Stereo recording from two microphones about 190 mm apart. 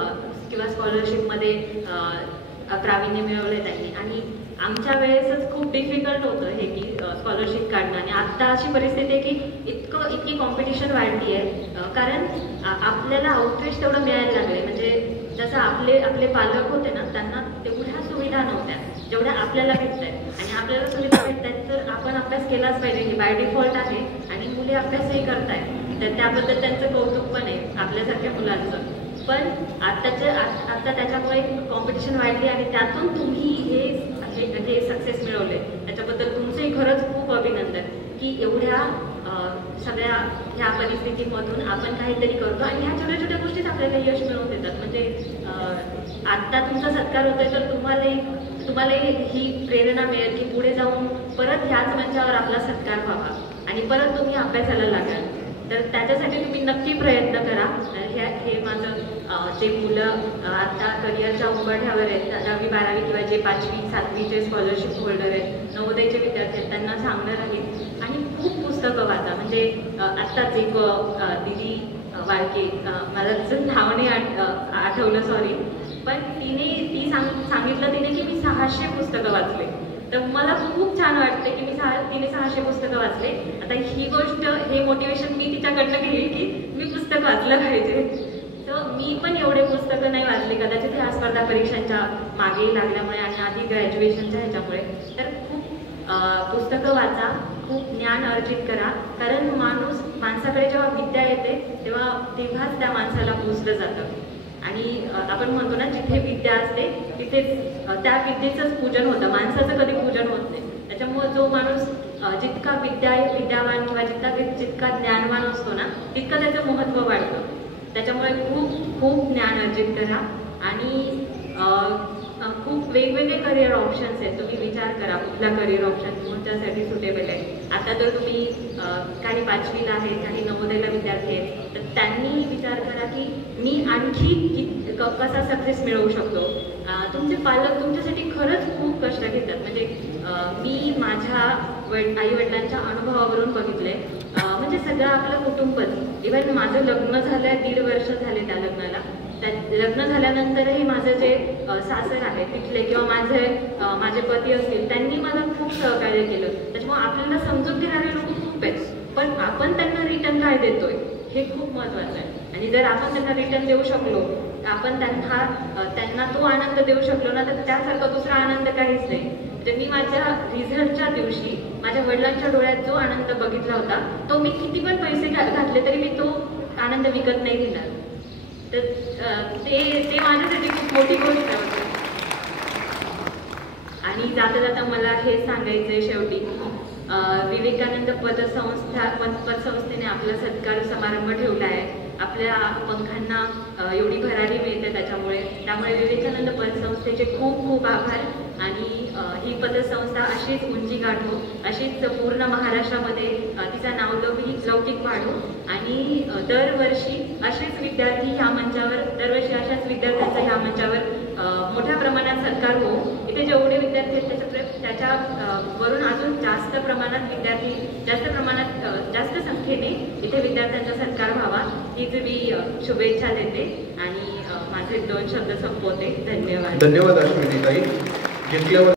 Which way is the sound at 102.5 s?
75° right (ahead or behind).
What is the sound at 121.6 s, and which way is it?
A woman's voice, 75° right (ahead or behind).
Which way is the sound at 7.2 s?
75° right (ahead or behind).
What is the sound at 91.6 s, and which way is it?
A woman's voice, 70° right (ahead or behind).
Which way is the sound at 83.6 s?
75° right (ahead or behind).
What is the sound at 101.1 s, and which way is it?
A woman's voice, 75° right (ahead or behind).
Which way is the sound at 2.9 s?
75° right (ahead or behind).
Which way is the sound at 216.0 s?
70° right (ahead or behind).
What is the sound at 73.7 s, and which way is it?
A woman's voice, 75° right (ahead or behind).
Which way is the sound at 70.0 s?
75° right (ahead or behind).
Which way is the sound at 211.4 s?
75° right (ahead or behind).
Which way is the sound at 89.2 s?
75° right (ahead or behind).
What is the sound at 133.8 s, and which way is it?
A woman's voice, 70° right (ahead or behind).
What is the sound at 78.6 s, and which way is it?
A woman's voice, 75° right (ahead or behind).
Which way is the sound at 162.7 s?
75° right (ahead or behind).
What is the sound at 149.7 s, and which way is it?
A woman's voice, 70° right (ahead or behind).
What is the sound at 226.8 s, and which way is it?
A woman's voice, 70° right (ahead or behind).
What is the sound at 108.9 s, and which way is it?
A woman's voice, 75° right (ahead or behind).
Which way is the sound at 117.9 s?
75° right (ahead or behind).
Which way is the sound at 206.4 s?
70° right (ahead or behind).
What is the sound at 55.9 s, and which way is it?
A woman's voice, 75° right (ahead or behind).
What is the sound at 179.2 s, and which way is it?
A woman's voice, 70° right (ahead or behind).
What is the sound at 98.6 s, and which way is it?
A woman's voice, 75° right (ahead or behind).